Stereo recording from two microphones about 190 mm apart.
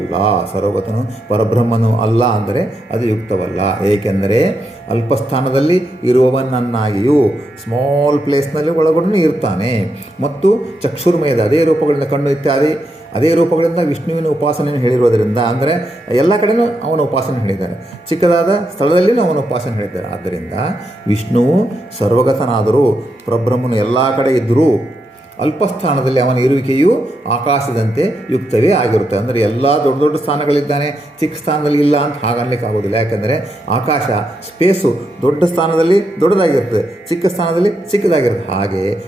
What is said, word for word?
ಅಲ್ಲ. ಸರ್ವಗತನು ಪರಬ್ರಹ್ಮನು ಅಲ್ಲ ಅಂದರೆ ಅದು ಯುಕ್ತವಲ್ಲ. ಏಕೆಂದರೆ ಅಲ್ಪಸ್ಥಾನದಲ್ಲಿ ಇರುವವನನ್ನಾಗಿಯೂ ಸ್ಮಾಲ್ ಪ್ಲೇಸ್ನಲ್ಲಿ ಒಳಗೊಂಡು ಇರ್ತಾನೆ ಮತ್ತು ಚಕ್ಷುರ್ಮಯದ ಅದೇ ರೂಪಗಳಿಂದ ಕಣ್ಣು ಇತ್ಯಾದಿ ಅದೇ ರೂಪಗಳಿಂದ ವಿಷ್ಣುವಿನ ಉಪಾಸನೆಯನ್ನು ಹೇಳಿರೋದರಿಂದ, ಅಂದರೆ ಎಲ್ಲ ಕಡೆಯೂ ಅವನ ಉಪಾಸನೆ ಹೇಳಿದ್ದಾರೆ, ಚಿಕ್ಕದಾದ ಸ್ಥಳದಲ್ಲಿಯೂ ಅವನ ಉಪಾಸನೆ ಹೇಳಿದ್ದಾರೆ. ಆದ್ದರಿಂದ ವಿಷ್ಣುವು ಸರ್ವಗತನಾದರೂ ಪರಬ್ರಹ್ಮನು ಎಲ್ಲ ಕಡೆ ಇದ್ದರೂ ಅಲ್ಪಸ್ಥಾನದಲ್ಲಿ ಅವನ ಇರುವಿಕೆಯು ಆಕಾಶದಂತೆ ಯುಕ್ತವೇ ಆಗಿರುತ್ತೆ. ಅಂದರೆ ಎಲ್ಲ ದೊಡ್ಡ ದೊಡ್ಡ ಸ್ಥಾನಗಳಿದ್ದಾನೆ, ಚಿಕ್ಕ ಸ್ಥಾನದಲ್ಲಿ ಇಲ್ಲ ಅಂತ ಹಾಗನ್ಲಿಕ್ಕೆ ಆಗೋದಿಲ್ಲ. ಯಾಕೆಂದರೆ ಆಕಾಶ ಸ್ಪೇಸು ದೊಡ್ಡ ಸ್ಥಾನದಲ್ಲಿ ದೊಡ್ಡದಾಗಿರ್ತದೆ, ಚಿಕ್ಕ ಸ್ಥಾನದಲ್ಲಿ ಚಿಕ್ಕದಾಗಿರುತ್ತೆ. ಹಾಗೆ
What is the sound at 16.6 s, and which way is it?
A man's voice, 35° left (ahead or behind).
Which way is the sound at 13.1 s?
30° left (ahead or behind).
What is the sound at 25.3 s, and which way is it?
Speech, 35° left (ahead or behind).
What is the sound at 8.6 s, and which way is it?
A man's voice, 25° left (ahead or behind).